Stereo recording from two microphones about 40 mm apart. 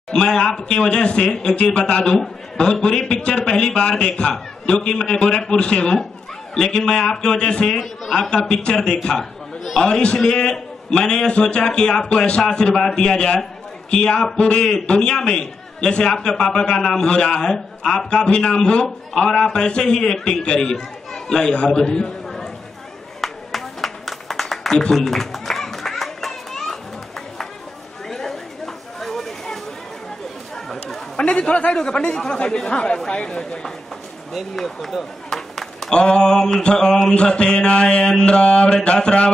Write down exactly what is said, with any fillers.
मैं आपके वजह से एक चीज बता दूं, बहुत बुरी पिक्चर पहली बार देखा, जो कि मैं गोरखपुर से हूं, लेकिन मैं आपकी वजह से आपका पिक्चर देखा और इसलिए मैंने ये सोचा कि आपको ऐसा आशीर्वाद दिया जाए कि आप पूरे दुनिया में, जैसे आपके पापा का नाम हो रहा है, आपका भी नाम हो और आप ऐसे ही एक्टिंग करिए। लाई हार दो ये फूल। पंडित जी थोड़ा साइड हो गया, पंडित जी थोड़ा साइड हो गया। हाँ देख लियो फोटो। ओम ओम सस्तेनाय इंद्र वृद्धश्रवा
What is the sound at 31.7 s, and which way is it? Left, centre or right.
Mantra, centre.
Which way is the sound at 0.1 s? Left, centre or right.
Centre.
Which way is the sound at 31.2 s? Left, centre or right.
Left.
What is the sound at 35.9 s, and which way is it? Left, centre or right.
Mantra, left.